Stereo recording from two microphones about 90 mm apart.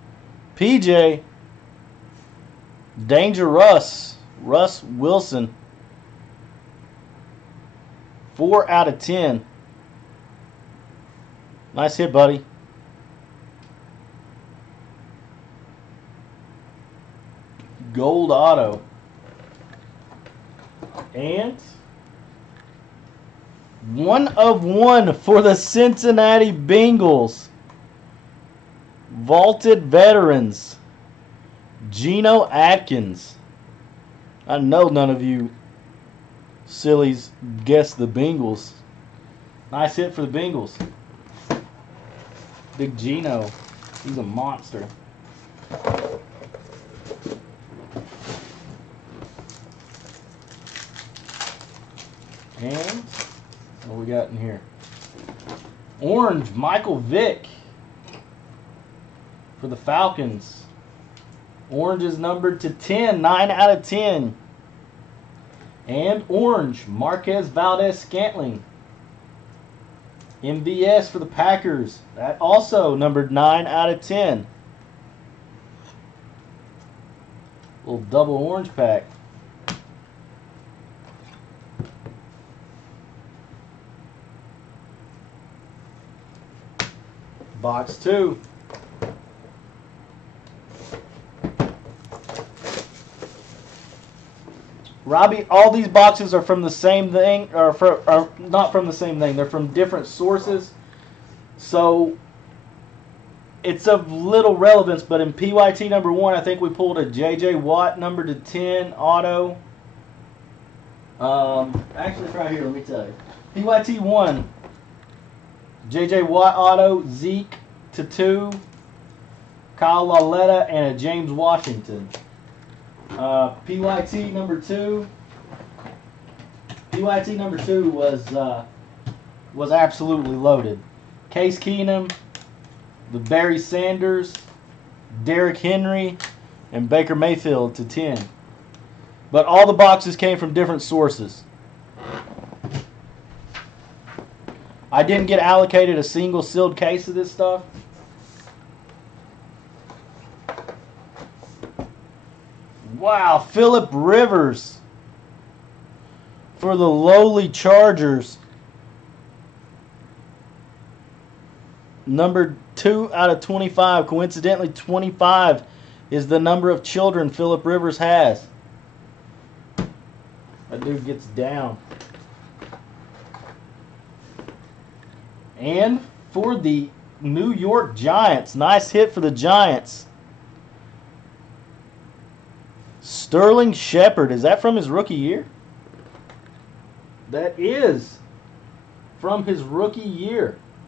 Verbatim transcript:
P J. Danger Russ. Russ Wilson. four out of ten. Nice hit, buddy. Gold auto. And one of one for the Cincinnati Bengals. Vaulted Veterans. Geno Atkins. I know none of you sillies guessed the Bengals. Nice hit for the Bengals. Big Geno. He's a monster. And what we got in here? Orange, Michael Vick for the Falcons. Orange is numbered to ten, nine out of ten. And orange, Marquez Valdes-Scantling. M V S for the Packers. That also numbered nine out of ten. Little double orange pack. Box two. Robbie, all these boxes are from the same thing, or for, are not from the same thing. They're from different sources. So it's of little relevance, but in P Y T number one, I think we pulled a J J Watt number to ten auto. Um, actually, it's right here. Let me tell you. P Y T one. J J Watt auto, Zeke to two, Kyle Lauletta, and a James Washington. Uh, P Y T number two. P Y T number two was uh, was absolutely loaded. Case Keenum, the Barry Sanders, Derrick Henry, and Baker Mayfield to ten. But all the boxes came from different sources. I didn't get allocated a single sealed case of this stuff. Wow, Phillip Rivers for the lowly Chargers. Number two out of twenty-five. Coincidentally, twenty-five is the number of children Phillip Rivers has. That dude gets down. And for the New York Giants, nice hit for the Giants. Sterling Shepard, is that from his rookie year? That is from his rookie year.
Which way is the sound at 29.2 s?
10° right (ahead or behind).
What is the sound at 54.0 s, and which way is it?
Speech, 10° left (ahead or behind).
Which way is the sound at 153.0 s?
10° left (ahead or behind).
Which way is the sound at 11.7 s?
Centre (ahead or behind).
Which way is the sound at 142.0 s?
5° right (ahead or behind).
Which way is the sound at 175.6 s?
10° left (ahead or behind).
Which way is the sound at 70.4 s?
10° left (ahead or behind).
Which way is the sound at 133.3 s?
10° left (ahead or behind).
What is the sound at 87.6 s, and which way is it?
Speech, 10° left (ahead or behind).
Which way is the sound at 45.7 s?
30° left (ahead or behind).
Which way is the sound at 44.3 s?
5° left (ahead or behind).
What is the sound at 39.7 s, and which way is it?
Speech, 5° left (ahead or behind).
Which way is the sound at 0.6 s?
5° right (ahead or behind).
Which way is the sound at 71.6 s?
10° left (ahead or behind).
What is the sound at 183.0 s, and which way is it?
Speech, 5° left (ahead or behind).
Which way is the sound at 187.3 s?
15° left (ahead or behind).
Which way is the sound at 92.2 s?
30° left (ahead or behind).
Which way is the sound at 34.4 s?
Centre (ahead or behind).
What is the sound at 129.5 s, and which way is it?
Speech, 5° left (ahead or behind).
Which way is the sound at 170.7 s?
15° left (ahead or behind).